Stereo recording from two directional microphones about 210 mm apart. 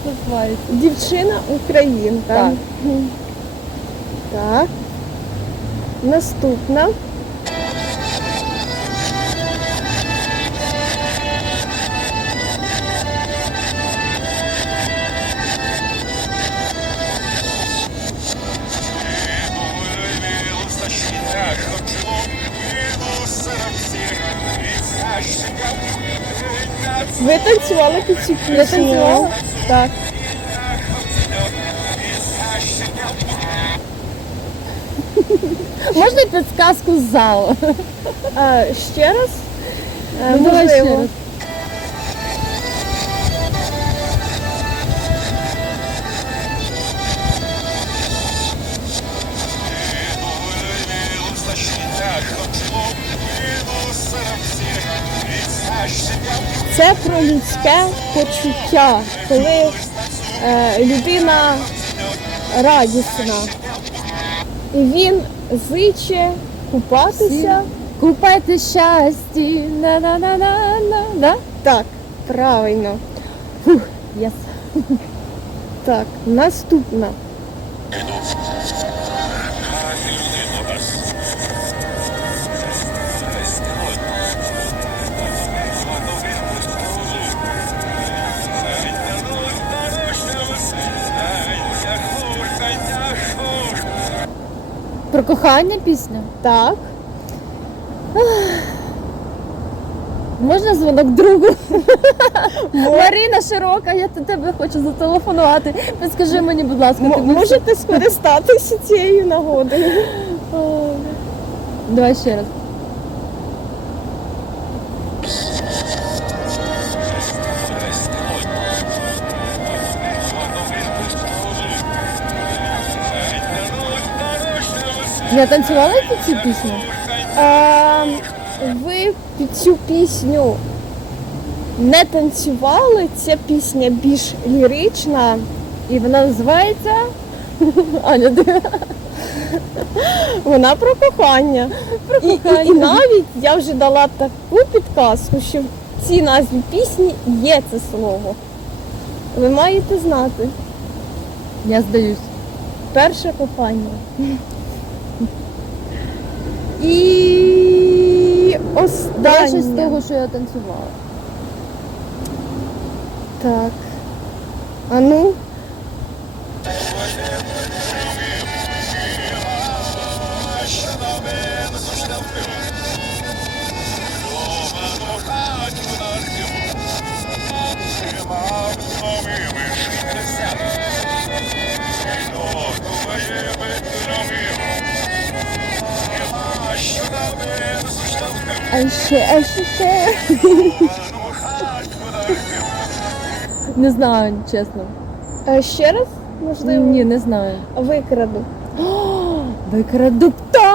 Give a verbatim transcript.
називається? Дівчина українка. Так. Так. Наступна. Ви танцювали під цю пісню? Так. Можна підказку з залу? А, ще раз? А, ну, можливо. Ще раз. Це про людське почуття, коли е, людина радісна. І він зиче купатися. Купайте щастя. На-на-на-на-на. Да? Так, правильно. Фух, yes. Так, наступна. Про кохання пісня? Так. Можна дзвонок другу? Марина Широка, я до тебе хочу зателефонувати. Підскажи мені, будь ласка. М- ти можете скористатися цією нагодою? Давай ще раз. Я танцювала під цю пісню? А, ви під цю пісню не танцювали. Ця пісня більш лірична і вона називається... Аня, де? Вона про кохання. Про кохання. І, і навіть я вже дала таку підказку, що в цій назві пісні є це слово. Ви маєте знати. Я здаюсь. Перше кохання. І останнє. Щось з того, що я танцювала. Так. А ну. А ще, а ще, ще. Не знаю, чесно. А ще раз? Можливо? Ні, не знаю. Викраду. Викраду.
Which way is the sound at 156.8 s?
15° left (ahead or behind).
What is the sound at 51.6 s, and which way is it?
Music, 5° left (ahead or behind).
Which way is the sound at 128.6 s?
15° left (ahead or behind).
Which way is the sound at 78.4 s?
Centre (ahead or behind).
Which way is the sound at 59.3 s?
5° left (ahead or behind).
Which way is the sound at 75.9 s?
15° left (ahead or behind).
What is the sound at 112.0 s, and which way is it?
A woman's voice, 15° left (ahead or behind).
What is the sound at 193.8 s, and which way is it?
A woman's voice, 15° left (ahead or behind).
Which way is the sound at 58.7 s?
20° left (ahead or behind).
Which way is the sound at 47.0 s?
5° left (ahead or behind).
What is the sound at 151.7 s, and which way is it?
Speech, 15° left (ahead or behind).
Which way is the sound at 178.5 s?
Centre (ahead or behind).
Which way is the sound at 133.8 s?
15° left (ahead or behind).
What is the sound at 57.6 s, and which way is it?
Speech, 15° left (ahead or behind).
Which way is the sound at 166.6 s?
5° left (ahead or behind).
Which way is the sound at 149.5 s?
15° left (ahead or behind).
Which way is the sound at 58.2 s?
Centre (ahead or behind).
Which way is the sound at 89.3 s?
10° left (ahead or behind).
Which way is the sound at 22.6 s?
5° left (ahead or behind).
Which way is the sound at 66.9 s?
15° left (ahead or behind).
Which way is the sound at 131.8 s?
15° left (ahead or behind).